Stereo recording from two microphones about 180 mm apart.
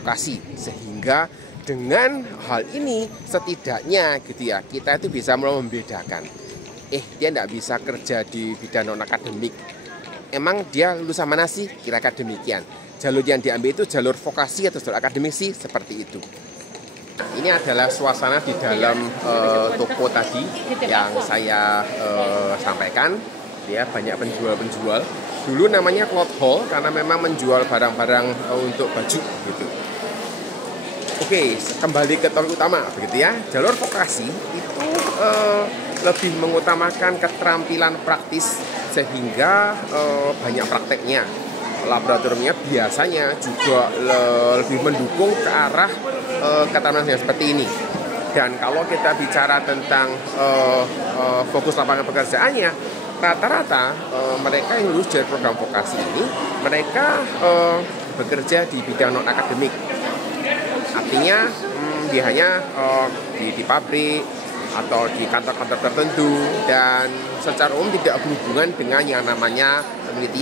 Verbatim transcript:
lokasi, sehingga dengan hal ini setidaknya gitu ya, kita itu bisa membedakan. Eh, dia tidak bisa kerja di bidang non-akademik. Emang dia lulusan mana sih? Kira-kira demikian. Jalur yang diambil itu jalur vokasi atau jalur akademik sih? Seperti itu. Ini adalah suasana di dalam uh, toko tadi yang saya uh, sampaikan. Ya, banyak penjual-penjual. Dulu namanya cloth hall karena memang menjual barang-barang uh, untuk baju gitu. Oke, kembali ke topik utama begitu ya. Jalur vokasi itu uh, lebih mengutamakan keterampilan praktis sehingga uh, banyak prakteknya. Laboratoriumnya biasanya juga le lebih mendukung ke arah uh, keterampilan seperti ini. Dan kalau kita bicara tentang uh, uh, fokus lapangan pekerjaannya, rata-rata uh, mereka yang lulus dari program vokasi ini, mereka uh, bekerja di bidang non-akademik. Artinya hmm, dia hanya uh, di, di pabrik atau di kantor-kantor tertentu dan secara umum tidak berhubungan dengan yang namanya penelitian.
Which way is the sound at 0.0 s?
20° left (ahead or behind).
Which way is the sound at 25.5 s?
20° left (ahead or behind).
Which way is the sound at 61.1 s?
15° left (ahead or behind).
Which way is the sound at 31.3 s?
15° left (ahead or behind).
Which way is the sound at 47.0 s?
20° left (ahead or behind).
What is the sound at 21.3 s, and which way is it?
Speech, 20° left (ahead or behind).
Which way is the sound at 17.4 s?
20° left (ahead or behind).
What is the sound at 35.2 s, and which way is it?
A woman's voice, 15° left (ahead or behind).